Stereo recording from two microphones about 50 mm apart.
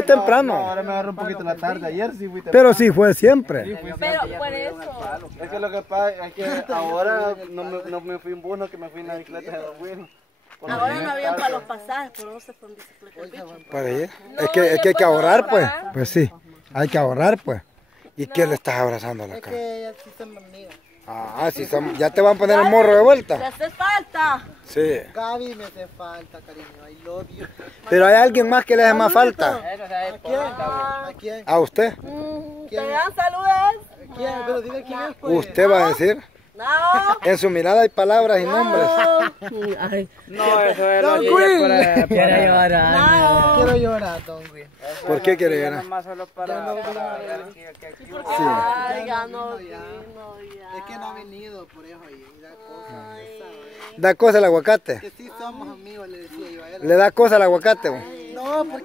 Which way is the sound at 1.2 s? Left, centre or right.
Right.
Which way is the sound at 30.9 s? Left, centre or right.
Centre.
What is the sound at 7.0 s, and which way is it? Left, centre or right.
Speech, right.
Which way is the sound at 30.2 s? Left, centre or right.
Centre.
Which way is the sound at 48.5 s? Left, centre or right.
Right.